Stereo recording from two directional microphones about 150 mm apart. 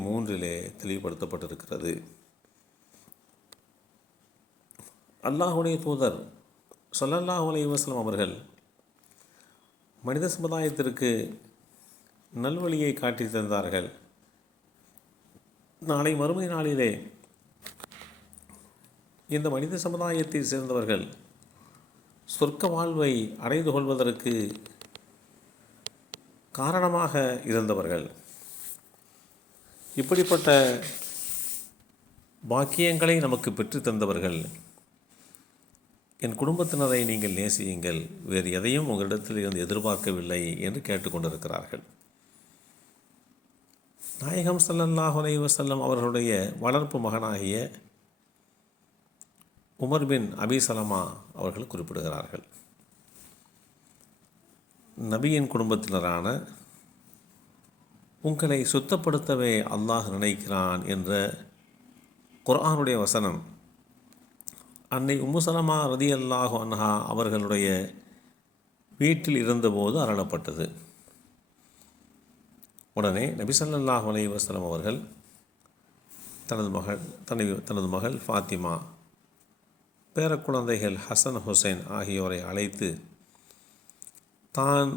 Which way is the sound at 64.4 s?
15° left (ahead or behind).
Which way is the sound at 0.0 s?
15° left (ahead or behind).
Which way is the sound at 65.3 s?
10° left (ahead or behind).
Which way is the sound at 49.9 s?
15° left (ahead or behind).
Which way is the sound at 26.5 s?
15° left (ahead or behind).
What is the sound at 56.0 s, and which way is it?
Speech, 30° left (ahead or behind).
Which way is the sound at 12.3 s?
25° left (ahead or behind).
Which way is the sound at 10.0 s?
15° left (ahead or behind).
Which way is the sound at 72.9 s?
15° left (ahead or behind).